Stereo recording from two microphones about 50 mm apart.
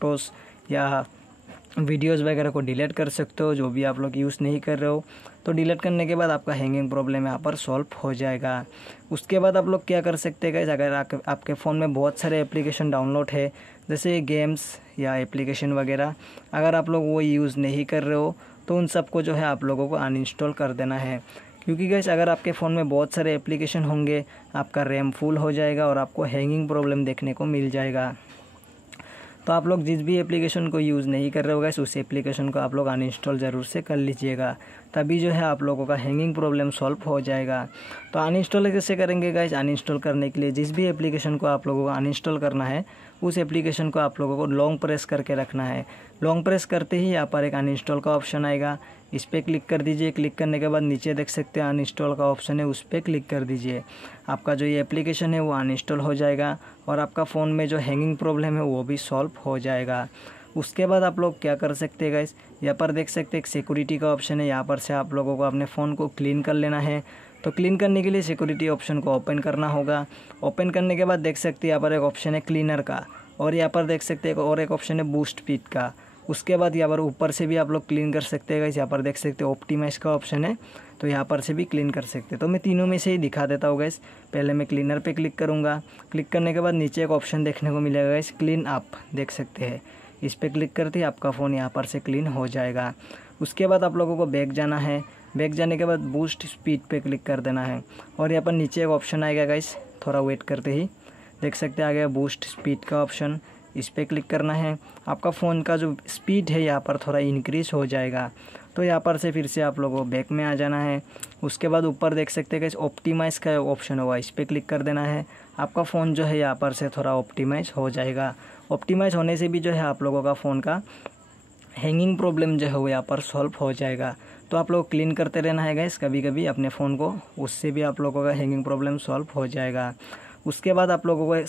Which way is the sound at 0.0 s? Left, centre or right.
Centre.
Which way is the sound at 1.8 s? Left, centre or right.
Centre.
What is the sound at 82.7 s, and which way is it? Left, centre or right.
Speech, left.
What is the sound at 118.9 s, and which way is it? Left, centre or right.
A man's voice, left.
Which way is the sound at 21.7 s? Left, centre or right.
Left.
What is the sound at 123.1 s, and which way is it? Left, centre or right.
Speech, left.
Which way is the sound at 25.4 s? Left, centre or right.
Left.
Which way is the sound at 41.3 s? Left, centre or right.
Left.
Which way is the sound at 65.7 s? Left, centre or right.
Left.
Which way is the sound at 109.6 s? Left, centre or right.
Left.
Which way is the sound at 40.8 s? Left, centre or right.
Left.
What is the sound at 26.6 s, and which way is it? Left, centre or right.
A man's voice, left.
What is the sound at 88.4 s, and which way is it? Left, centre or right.
Speech, left.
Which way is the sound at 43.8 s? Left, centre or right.
Centre.